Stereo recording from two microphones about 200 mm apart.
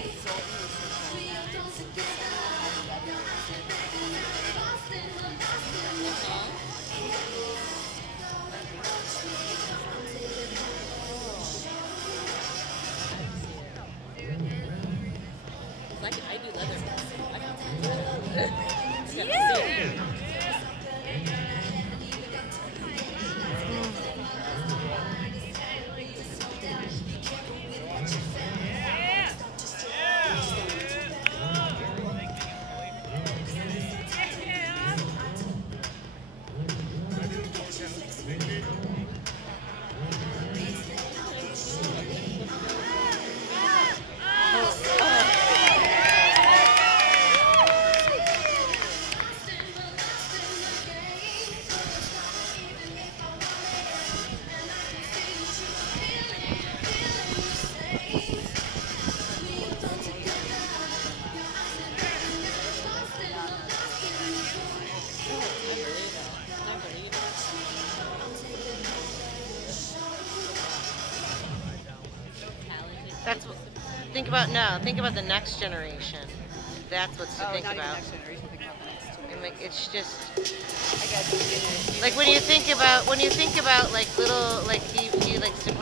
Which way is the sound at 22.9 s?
45° right (ahead or behind).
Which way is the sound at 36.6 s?
45° right (ahead or behind).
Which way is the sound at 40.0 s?
45° right (ahead or behind).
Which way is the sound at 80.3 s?
45° right (ahead or behind).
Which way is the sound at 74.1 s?
5° right (ahead or behind).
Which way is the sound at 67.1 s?
45° right (ahead or behind).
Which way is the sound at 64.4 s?
45° right (ahead or behind).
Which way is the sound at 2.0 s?
45° right (ahead or behind).